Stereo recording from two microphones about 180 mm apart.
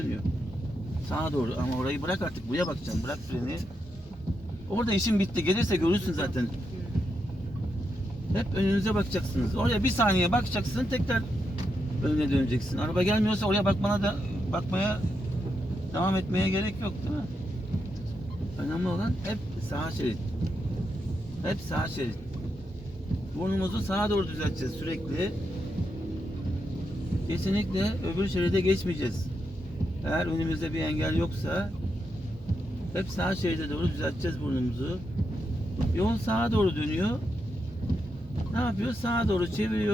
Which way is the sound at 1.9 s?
15° left (ahead or behind).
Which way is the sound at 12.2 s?
5° left (ahead or behind).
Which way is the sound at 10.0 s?
10° left (ahead or behind).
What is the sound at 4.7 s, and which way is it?
Speech, 10° left (ahead or behind).